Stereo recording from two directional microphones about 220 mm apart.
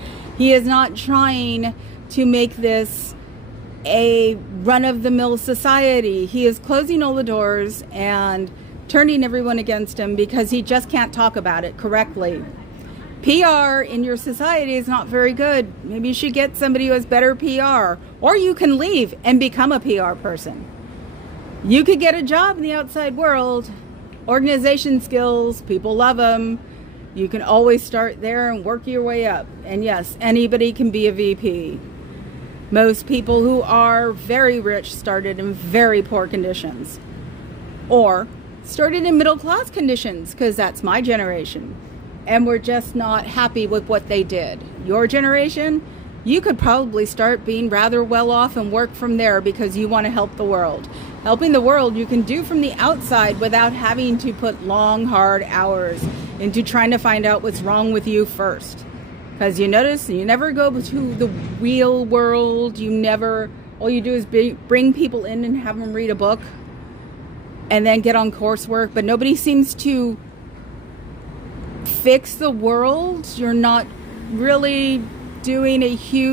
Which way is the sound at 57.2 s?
35° right (ahead or behind).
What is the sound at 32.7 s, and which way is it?
Speech, 35° right (ahead or behind).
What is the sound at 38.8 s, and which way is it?
Speech, 30° right (ahead or behind).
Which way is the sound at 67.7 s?
30° right (ahead or behind).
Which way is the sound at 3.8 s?
30° right (ahead or behind).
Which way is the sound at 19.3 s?
35° right (ahead or behind).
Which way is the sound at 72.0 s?
35° right (ahead or behind).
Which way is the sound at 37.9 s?
35° right (ahead or behind).